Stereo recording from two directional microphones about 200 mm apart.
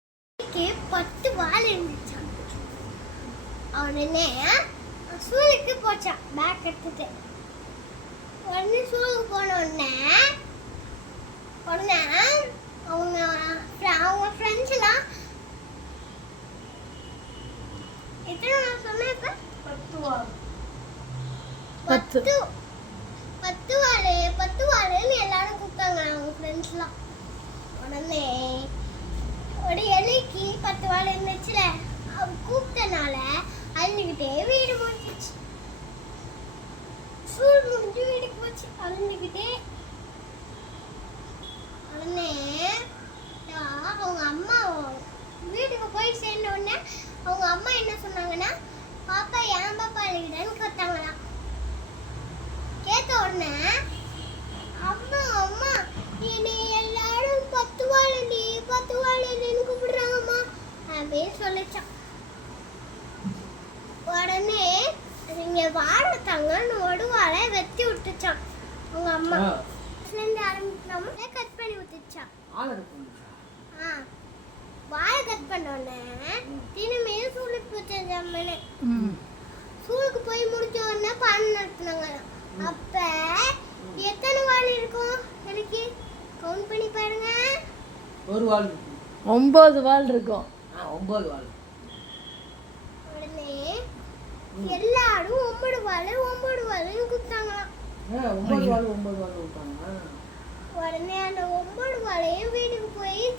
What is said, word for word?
பத்து வால் இருந்துச்சான். அவனே ஸ்கூலுக்கு போச்சான் பேக் எடுத்துட்டு. உடனே ஸ்கூலுக்கு போன உடனே உடனே அவங்க அவங்க ஃப்ரெண்ட்ஸ் எல்லாம் எத்தனை நான் சொன்னேன் இப்ப பத்து வால் பத்து பத்து வால் பத்து வால்னு எல்லாரும் கூப்பிட்டாங்க அவங்க ஃப்ரெண்ட்ஸ் எல்லாம். உடனே ஒரு எலிக்கு பத்து வால் இருந்துச்சுல, அவ கூப்பிட்டனால அழுந்துக்கிட்டே வீடு முடிஞ்சிச்சு. ஸ்கூல் முடிஞ்சு வீட்டுக்கு போச்சு அழுந்துக்கிட்டே. உடனே அவங்க அம்மா வீட்டுக்கு போய் சேர்ந்த உடனே அவங்க அம்மா என்ன சொன்னாங்கன்னா, பாப்பா ஏன் பாப்பா அழுகிறேன்னு கேட்டாங்களாம். கேட்ட உடனே அம்மா அம்மா என்னை எல்லாரும் பத்து வாழி பத்து வாழன்னு கூப்பிடுறாங்கம்மா அப்படின்னு சொல்லிச்சான். உடனே இங்க வாழத்தாங்கன்னு ஒரு வாழை வெட்டி விட்டுச்சான் அவங்க அம்மா. இருந்து ஆரம்பிக்கலாமா கட் பண்ணி விட்டுச்சான். ஆ வாழை கட் பண்ணோடனே தினமேல் சூளுக்கு போச்சான். ஜம்மனு சூளுக்கு போய் முடிச்ச உடனே பாடம் நடத்தினாங்க. அப்ப எத்தனை வால் இருக்கும் எனக்கு கவுண்ட் பண்ணி பாருங்க. ஒரு வால் இருக்கும். ஒன்பது வால் இருக்கும். ஒன்பது வால். உடனே எல்லாரும் ஒன்பது வால் ஒன்பது வால்னு கூப்பிட்டாங்களாம். ஒன்பது வால் ஒன்பது வால் கூப்பிட்டாங்க. உடனே அந்த ஒன்பது வாலையும் வீட்டுக்கு போய்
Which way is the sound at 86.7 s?
15° left (ahead or behind).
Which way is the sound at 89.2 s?
5° right (ahead or behind).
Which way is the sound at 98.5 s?
5° right (ahead or behind).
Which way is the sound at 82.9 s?
15° left (ahead or behind).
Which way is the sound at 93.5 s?
15° left (ahead or behind).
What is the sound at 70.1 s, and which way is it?
A child's voice, 10° left (ahead or behind).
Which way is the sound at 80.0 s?
15° left (ahead or behind).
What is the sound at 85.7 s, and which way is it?
Vehicle, 15° left (ahead or behind).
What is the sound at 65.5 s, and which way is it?
A child's voice, 20° left (ahead or behind).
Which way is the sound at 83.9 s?
15° left (ahead or behind).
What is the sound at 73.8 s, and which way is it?
Babbling, 10° left (ahead or behind).